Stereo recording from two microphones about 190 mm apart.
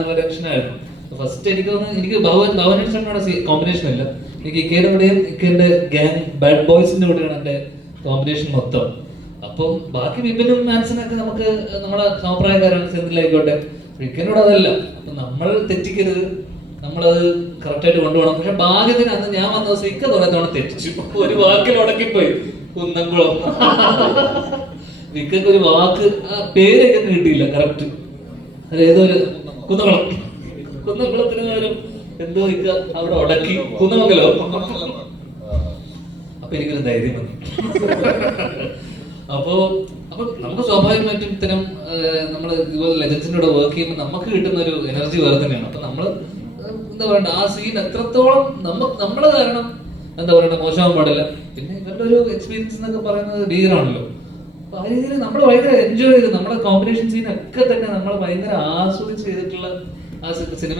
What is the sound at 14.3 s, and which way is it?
A man's voice, 65° right (ahead or behind).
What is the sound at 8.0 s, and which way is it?
A man's voice, 65° right (ahead or behind).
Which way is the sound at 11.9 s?
65° right (ahead or behind).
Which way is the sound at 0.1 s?
65° right (ahead or behind).